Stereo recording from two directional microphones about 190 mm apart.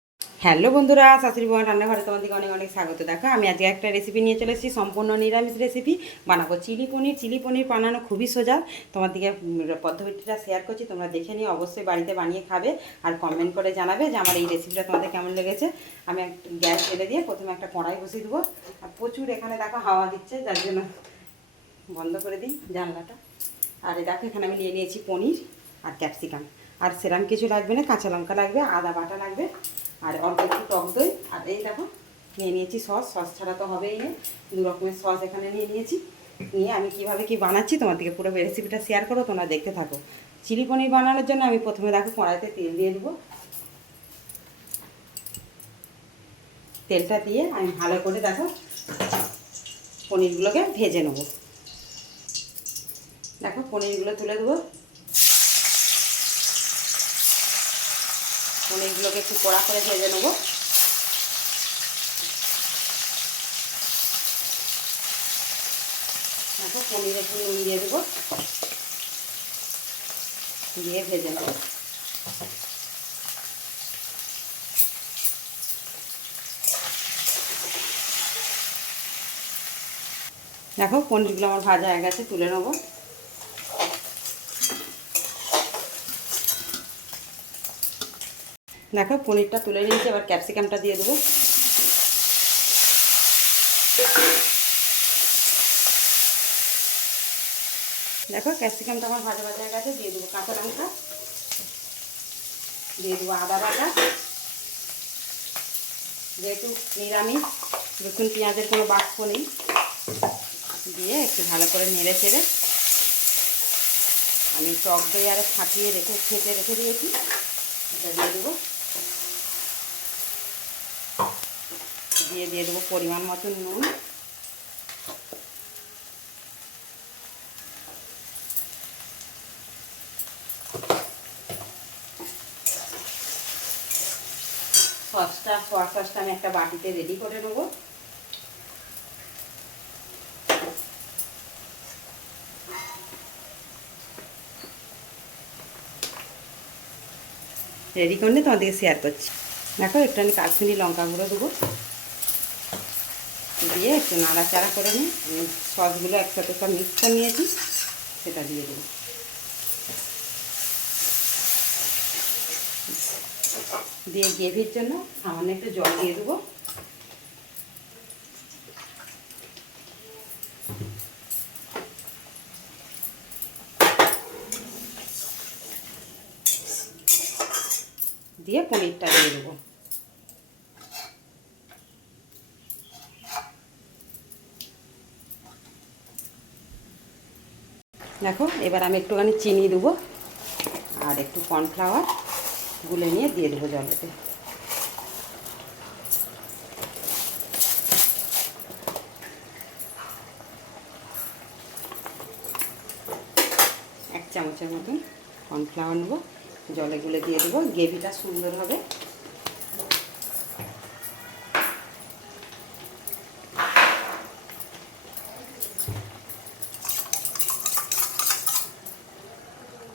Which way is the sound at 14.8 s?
40° right (ahead or behind).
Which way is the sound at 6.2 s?
50° right (ahead or behind).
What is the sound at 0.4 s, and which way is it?
A woman's voice, 30° right (ahead or behind).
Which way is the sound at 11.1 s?
30° right (ahead or behind).